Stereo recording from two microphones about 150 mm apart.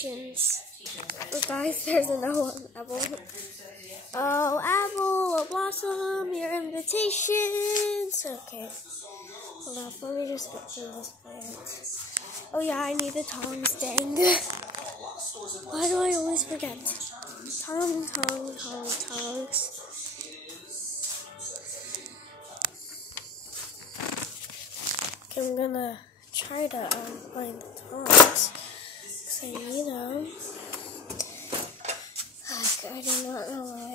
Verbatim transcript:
Oh, guys, there's another one. Apple. Oh, Apple, Blossom, your invitations. Okay. Hold on, let me just get through this plant. Oh, yeah, I need the tongs, dang. Why do I always forget? Tong, tong, tong, tongs. Okay, I'm gonna try to um, find the tongs. I need them. I do not know why.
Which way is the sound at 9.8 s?
25° left (ahead or behind).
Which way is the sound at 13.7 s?
5° right (ahead or behind).